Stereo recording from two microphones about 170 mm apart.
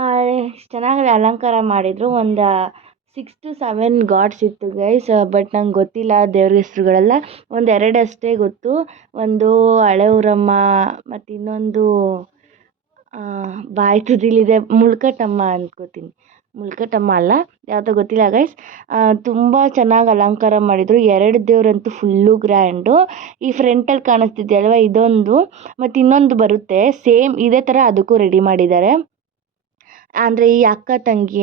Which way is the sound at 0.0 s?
40° right (ahead or behind).